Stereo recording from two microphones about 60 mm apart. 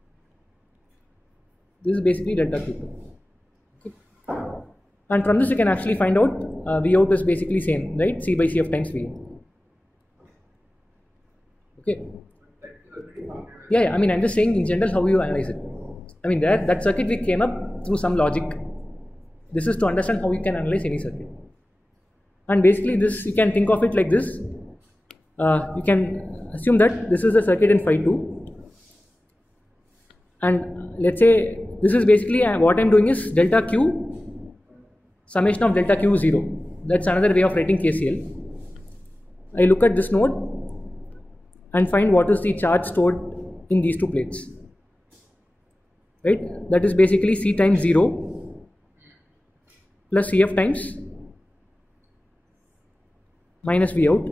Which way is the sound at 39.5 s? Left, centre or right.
Left.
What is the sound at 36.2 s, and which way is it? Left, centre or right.
A man's voice, left.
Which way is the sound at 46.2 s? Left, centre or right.
Centre.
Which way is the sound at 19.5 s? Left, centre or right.
Left.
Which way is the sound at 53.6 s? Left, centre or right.
Left.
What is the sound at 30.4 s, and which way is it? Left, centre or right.
A man's voice, left.